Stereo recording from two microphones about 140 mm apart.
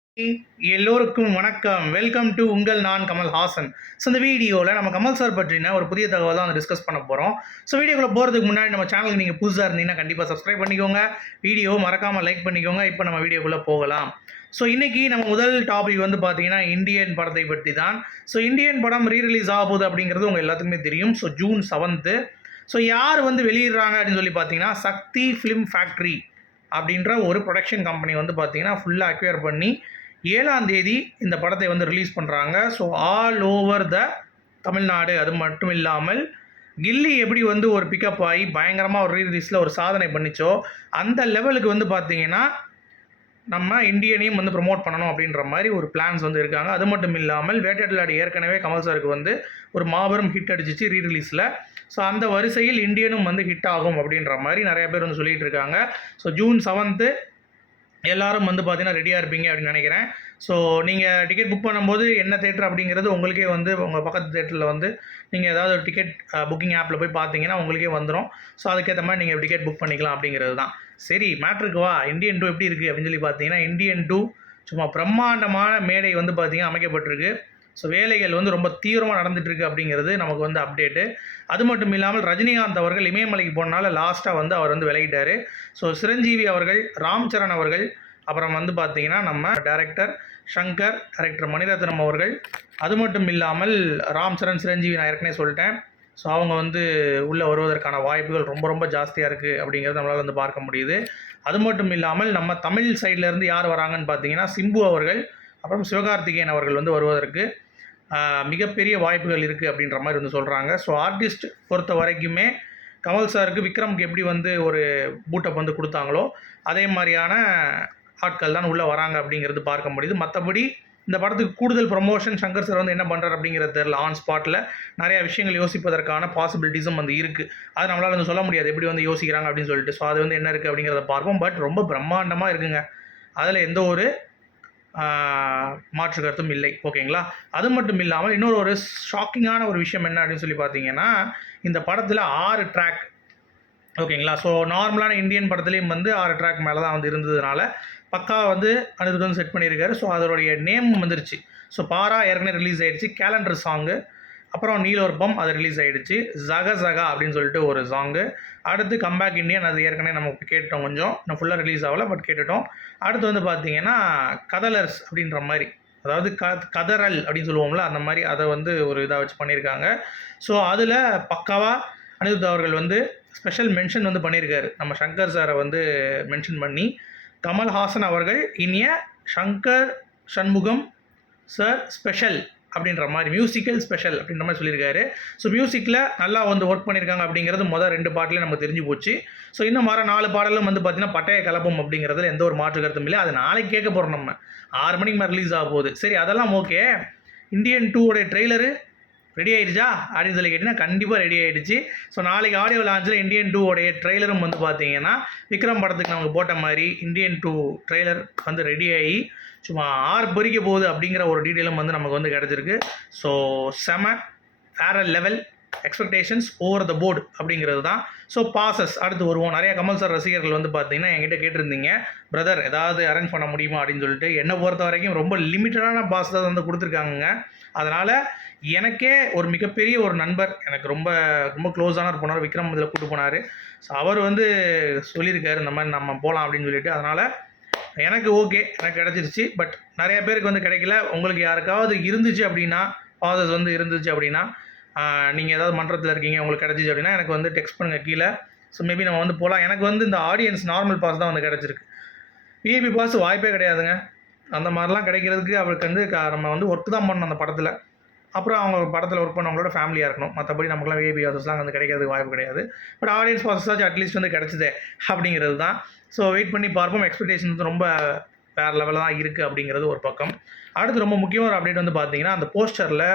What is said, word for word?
எல்லோருக்கும் வணக்கம். Welcome to உங்கள் நான் கமல்ஹாசன். ஸோ இந்த வீடியோவில் நம்ம கமல் சார் பற்றின ஒரு புதிய தகவல் தான் வந்து டிஸ்கஸ் பண்ண போகிறோம். ஸோ வீடியோக்குள்ளே போகிறதுக்கு முன்னாடி நம்ம சேனலுக்கு நீங்கள் புதுசாக இருந்தீங்கன்னா கண்டிப்பாக சப்ஸ்கிரைப் பண்ணிக்கோங்க, வீடியோ மறக்காமல் லைக் பண்ணிக்கோங்க. இப்போ நம்ம வீடியோக்குள்ளே போகலாம். ஸோ இன்றைக்கி நம்ம முதல் டாபிக் வந்து பார்த்தீங்கன்னா இந்தியன் படத்தை பற்றி தான். ஸோ இந்தியன் படம் ரீரிலீஸ் ஆக போகுது அப்படிங்கிறது உங்கள் எல்லாத்துக்குமே தெரியும். So June seventh. ஸோ யார் வந்து வெளியிடுறாங்க அப்படின்னு சொல்லி பார்த்தீங்கன்னா சக்தி ஃபிலிம் ஃபேக்ட்ரி அப்படின்ற ஒரு ப்ரொடக்ஷன் கம்பெனி வந்து பார்த்தீங்கன்னா ஃபுல்லாக அக்வயர் பண்ணி ஏழாம் தேதி இந்த படத்தை வந்து ரிலீஸ் பண்ணுறாங்க. So all over the Tamil Nadu. அது மட்டும் இல்லாமல் கில்லி எப்படி வந்து ஒரு பிக்கப் ஆகி பயங்கரமாக ஒரு ரீரிலீஸில் ஒரு சாதனை பண்ணிச்சோ அந்த லெவலுக்கு வந்து பார்த்திங்கன்னா நம்ம இந்தியனையும் வந்து ப்ரொமோட் பண்ணணும் அப்படின்ற மாதிரி ஒரு பிளான்ஸ் வந்து இருக்காங்க. அது மட்டும் இல்லாமல் வேட்டையாடு ஏற்கனவே கமல் சாருக்கு வந்து ஒரு மாபெரும் ஹிட் அடிச்சிச்சு ரீரிலீஸில். ஸோ அந்த வரிசையில் இந்தியனும் வந்து ஹிட் ஆகும் அப்படின்ற மாதிரி நிறைய பேர் வந்து சொல்லிகிட்டு இருக்காங்க. ஸோ ஜூன் செவன்த்து எல்லோரும் வந்து பார்த்தீங்கன்னா ரெடியாக இருப்பீங்க அப்படின்னு நினைக்கிறேன். ஸோ நீங்கள் டிக்கெட் புக் பண்ணும்போது என்ன தேட்டர் அப்படிங்கிறது உங்களுக்கே வந்து உங்கள் பக்கத்து தேட்டரில் வந்து நீங்கள் ஏதாவது ஒரு டிக்கெட் புக்கிங் ஆப்பில் போய் பார்த்தீங்கன்னா உங்களுக்கே வந்துடும். ஸோ அதுக்கேற்ற மாதிரி நீங்கள் டிக்கெட் புக் பண்ணிக்கலாம் அப்படிங்கிறது தான். சரி, மேட்ருக்கு வா. இந்தியன் டூ எப்படி இருக்குது அப்படின்னு சொல்லி பார்த்தீங்கன்னா இந்தியன் டூ சும்மா பிரம்மாண்டமான மேடை வந்து பார்த்திங்கன்னா அமைக்கப்பட்டிருக்கு. ஸோ வேலைகள் வந்து ரொம்ப தீவிரமாக நடந்துகிட்ருக்கு அப்படிங்கிறது நமக்கு வந்து அப்டேட்டு. அது மட்டும் இல்லாமல் ரஜினிகாந்த் அவர்கள் இமயமலைக்கு போனால லாஸ்ட்டாக வந்து அவர் வந்து விலகிட்டார். ஸோ சிரஞ்சீவி அவர்கள், ராம் சரண் அவர்கள், அப்புறம் வந்து பார்த்திங்கன்னா நம்ம டைரக்டர் சங்கர், டைரக்டர் மணிரத்னம் அவர்கள், அது மட்டும் இல்லாமல் ராம் சரண், சிரஞ்சீவி நான் ஏற்கனவே சொல்லிட்டேன். ஸோ அவங்க வந்து உள்ளே வருவதற்கான வாய்ப்புகள் ரொம்ப ரொம்ப ஜாஸ்தியாக இருக்குது அப்படிங்கிறது நம்மளால் வந்து பார்க்க முடியுது. அது மட்டும் இல்லாமல் நம்ம தமிழ் சைட்லேருந்து யார் வராங்கன்னு பார்த்தீங்கன்னா சிம்பு அவர்கள், அப்புறம் சிவகார்த்திகேயன் அவர்கள் வந்து வருவதற்கு மிகப்பெரிய வாய்ப்புகள் இருக்குது அப்படின்ற மாதிரி வந்து சொல்கிறாங்க. ஸோ ஆர்டிஸ்ட் பொறுத்த வரைக்குமே கமல் சாருக்கு விக்ரமுக்கு எப்படி வந்து ஒரு பூட்டப் வந்து கொடுத்தாங்களோ அதே மாதிரியான ஆட்கள் தான் உள்ளே வராங்க அப்படிங்கிறது பார்க்க முடியுது. மற்றபடி இந்த படத்துக்கு கூடுதல் ப்ரொமோஷன் சங்கர் சார் வந்து என்ன பண்ணுறாரு அப்படிங்கிறது தெரியல. ஆன் ஸ்பாட்டில் நிறையா விஷயங்கள் யோசிப்பதற்கான பாசிபிலிட்டிஸும் வந்து இருக்குது. அது நம்மளால் வந்து சொல்ல முடியாது எப்படி வந்து யோசிக்கிறாங்க அப்படின்னு சொல்லிட்டு. ஸோ அது வந்து என்ன இருக்குது அப்படிங்கிறத பார்ப்போம். பட் ரொம்ப பிரம்மாண்டமாக இருக்குங்க, அதில் எந்த ஒரு மாற்று கருத்தும் இல்லை. ஓகேங்களா? அது மட்டும் இல்லாமல் இன்னொரு ஒரு ஷாக்கிங்கான ஒரு விஷயம் என்ன அப்படின்னு சொல்லி பார்த்தீங்கன்னா இந்த படத்தில் ஆறு ட்ராக். ஓகேங்களா? ஸோ நார்மலான இந்தியன் படத்துலேயும் வந்து ஆறு ட்ராக் மேலே தான் வந்து இருந்ததுனால பக்கா வந்து அனிருத் வந்து செட் பண்ணியிருக்காரு. ஸோ அதோடைய நேம் வந்துருச்சு. ஸோ பாரா ஏற்கனவே ரிலீஸ் ஆகிடுச்சு, கேலண்டர் சாங்கு. அப்புறம் நீலோர்பம் அது ரிலீஸ் ஆகிடுச்சு, ஜக ஜகா அப்படின்னு சொல்லிட்டு ஒரு சாங்கு. அடுத்து கம்பேக் இண்டியன், அது ஏற்கனவே நமக்கு கேட்டோம், கொஞ்சம் நான் ஃபுல்லாக ரிலீஸ் ஆகலை பட் கேட்டுட்டோம். அடுத்து வந்து பார்த்திங்கன்னா கதலர்ஸ் அப்படின்ற மாதிரி, அதாவது க கதறல் அப்படின்னு சொல்லுவோம்ல அந்த மாதிரி அதை வந்து ஒரு இதாக வச்சு பண்ணியிருக்காங்க. ஸோ அதில் பக்காவாக அனிருத் அவர்கள் வந்து ஸ்பெஷல் மென்ஷன் வந்து பண்ணியிருக்காரு. நம்ம சங்கர் சாரை வந்து மென்ஷன் பண்ணி கமல்ஹாசன் அவர்கள் இனிய சங்கர் சண்முகம் சார் ஸ்பெஷல் அப்படின்ற மாதிரி, மியூசிக்கல் ஸ்பெஷல் அப்படின்ற மாதிரி சொல்லியிருக்காரு. ஸோ மியூசிக்கில் நல்லா வந்து ஒர்க் பண்ணியிருக்காங்க அப்படிங்கிறது மொதல் ரெண்டு பாட்டிலே நமக்கு தெரிஞ்சு போச்சு. ஸோ இன்னும் வர நாலு பாடலும் வந்து பார்த்திங்கன்னா பட்டைய கலப்பம் அப்படிங்கிறதுல எந்த ஒரு மாற்று கருத்தும் இல்லை. அது நாளைக்கு கேட்க போகிறோம், நம்ம ஆறு மணிக்கு மேலே ரிலீஸ் ஆக போகுது. சரி, அதெல்லாம் ஓகே. இந்தியன் டூவோடைய ட்ரெய்லரு ரெடி ஆகிடுச்சா அப்படின்னு சொல்லி கேட்டிங்கன்னா கண்டிப்பாக ரெடி ஆகிடுச்சு. ஸோ நாளைக்கு ஆடியோ லான்ச்சில் இந்தியன் டூவோடைய ட்ரெய்லரும் வந்து பார்த்திங்கன்னா விக்ரம் படத்துக்கு நமக்கு போட்ட மாதிரி இந்தியன் டூ ட்ரெய்லர் வந்து ரெடி ஆகி சும்மா ஆறு பொறிக்க போகுது அப்படிங்கிற ஒரு டீட்டெயிலும் வந்து நமக்கு வந்து கிடச்சிருக்கு. ஸோ செம வேற level expectations over the board அப்படிங்கிறது தான். ஸோ பாசஸ் அடுத்து வருவோம். நிறையா கமல் சார் ரசிகர்கள் வந்து பார்த்திங்கன்னா என்கிட்ட கேட்டிருந்தீங்க, பிரதர் ஏதாவது அரேஞ்ச் பண்ண முடியுமா அப்படின்னு சொல்லிட்டு. என்னை பொறுத்த வரைக்கும் ரொம்ப லிமிட்டடான பாஸ் தான் வந்து கொடுத்துருக்காங்க. அதனால் எனக்கே ஒரு மிகப்பெரிய ஒரு நண்பர், எனக்கு ரொம்ப ரொம்ப க்ளோஸான ஒரு போனார், விக்ரம் இதில் கூப்பிட்டு போனார். ஸோ அவர் வந்து சொல்லியிருக்காரு இந்த மாதிரி நம்ம போகலாம் அப்படின்னு சொல்லிட்டு. அதனால் எனக்கு ஓகே, எனக்கு கிடச்சிருச்சு. பட் நிறைய பேருக்கு வந்து கிடைக்கல. உங்களுக்கு யாருக்காவது இருந்துச்சு அப்படின்னா, பாசஸ் வந்து இருந்துச்சு அப்படின்னா, நீங்கள் ஏதாவது மன்றத்தில் இருக்கீங்க உங்களுக்கு கிடச்சிச்சு அப்படின்னா எனக்கு வந்து டெக்ஸ்ட் பண்ணுங்கள் கீழே. ஸோ மேபி நம்ம வந்து போகலாம். எனக்கு வந்து இந்த ஆடியன்ஸ் நார்மல் பாஸ் தான் வந்து கிடச்சிருக்கு. விஐபி பாஸ் வாய்ப்பே கிடையாதுங்க. அந்த மாதிரிலாம் கிடைக்கிறதுக்கு அவருக்கு வந்து நம்ம வந்து ஒர்க் தான் பண்ணணும் அந்த படத்தில். அப்புறம் அவங்க படத்தில் ஒர்க் பண்ணவங்களோட ஃபேமிலியாக இருக்கணும். மற்றபடி நமக்குலாம் விஐபி பாசஸ்லாம் வந்து கிடைக்கிறதுக்கு வாய்ப்பு கிடையாது. பட் ஆடியன்ஸ் பாசஸாச்சும் அட்லீஸ்ட் வந்து கிடச்சிதே அப்படிங்கிறது தான். ஸோ வெயிட் பண்ணி பார்ப்போம். எக்ஸ்பெக்டேஷன் வந்து ரொம்ப வேறு லெவலில் தான் இருக்குது அப்படிங்கிறது ஒரு பக்கம். அடுத்து ரொம்ப முக்கியமான ஒரு அப்டேட் வந்து பார்த்திங்கன்னா அந்த போஸ்டரில்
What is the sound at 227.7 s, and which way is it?
Speech, 50° right (ahead or behind).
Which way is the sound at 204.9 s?
50° right (ahead or behind).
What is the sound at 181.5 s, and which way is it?
Speech, 50° right (ahead or behind).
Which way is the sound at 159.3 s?
50° right (ahead or behind).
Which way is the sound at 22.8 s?
45° right (ahead or behind).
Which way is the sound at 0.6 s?
50° right (ahead or behind).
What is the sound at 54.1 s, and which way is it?
A man's voice, 35° right (ahead or behind).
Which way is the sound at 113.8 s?
50° right (ahead or behind).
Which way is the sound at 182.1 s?
45° right (ahead or behind).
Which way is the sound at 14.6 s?
50° right (ahead or behind).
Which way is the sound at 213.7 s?
50° right (ahead or behind).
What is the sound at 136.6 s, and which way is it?
A man's voice, 50° right (ahead or behind).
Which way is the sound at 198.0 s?
45° right (ahead or behind).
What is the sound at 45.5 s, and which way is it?
A man's voice, 45° right (ahead or behind).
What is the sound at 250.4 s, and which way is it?
A man's voice, 45° right (ahead or behind).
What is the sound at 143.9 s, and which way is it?
A man's voice, 50° right (ahead or behind).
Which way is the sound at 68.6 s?
45° right (ahead or behind).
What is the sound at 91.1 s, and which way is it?
A man's voice, 50° right (ahead or behind).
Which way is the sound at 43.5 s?
50° right (ahead or behind).